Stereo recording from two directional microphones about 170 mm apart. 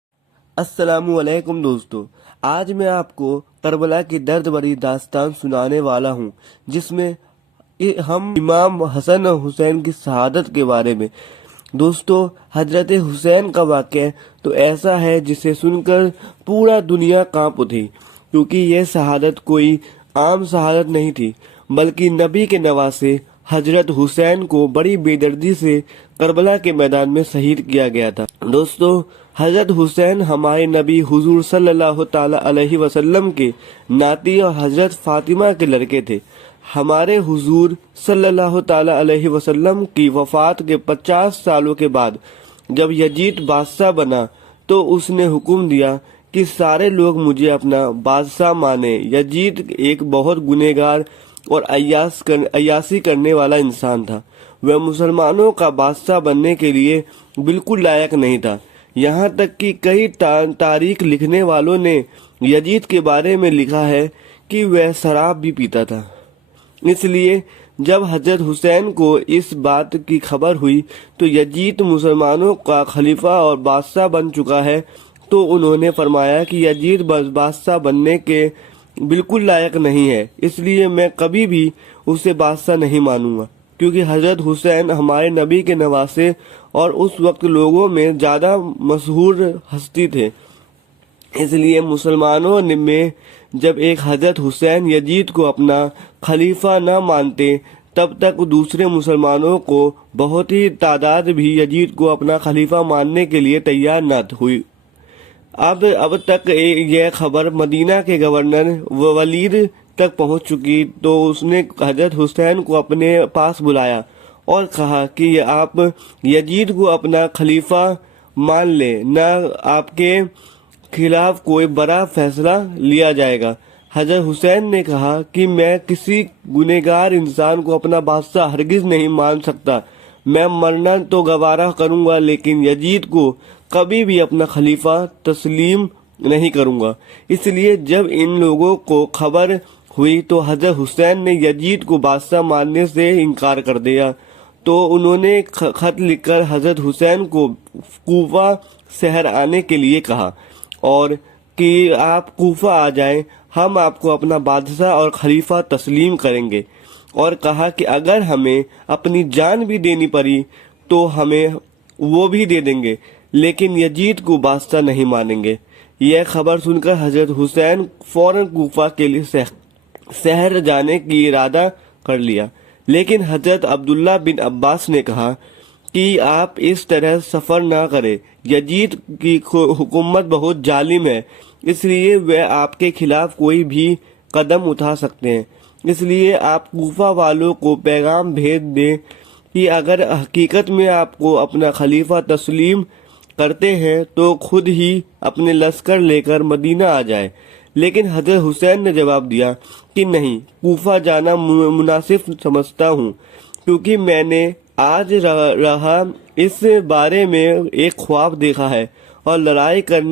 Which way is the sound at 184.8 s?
35° right (ahead or behind).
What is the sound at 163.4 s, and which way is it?
Speech, 40° right (ahead or behind).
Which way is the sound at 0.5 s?
25° right (ahead or behind).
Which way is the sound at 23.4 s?
40° right (ahead or behind).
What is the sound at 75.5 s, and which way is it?
A man's voice, 25° right (ahead or behind).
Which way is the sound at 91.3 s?
40° right (ahead or behind).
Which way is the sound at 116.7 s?
40° right (ahead or behind).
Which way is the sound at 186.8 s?
35° right (ahead or behind).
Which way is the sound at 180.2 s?
40° right (ahead or behind).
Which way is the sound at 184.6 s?
25° right (ahead or behind).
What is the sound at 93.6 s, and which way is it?
Speech, 40° right (ahead or behind).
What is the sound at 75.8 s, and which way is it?
A man's voice, 40° right (ahead or behind).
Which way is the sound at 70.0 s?
40° right (ahead or behind).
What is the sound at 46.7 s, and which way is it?
Speech, 40° right (ahead or behind).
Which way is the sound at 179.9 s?
30° right (ahead or behind).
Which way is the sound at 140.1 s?
40° right (ahead or behind).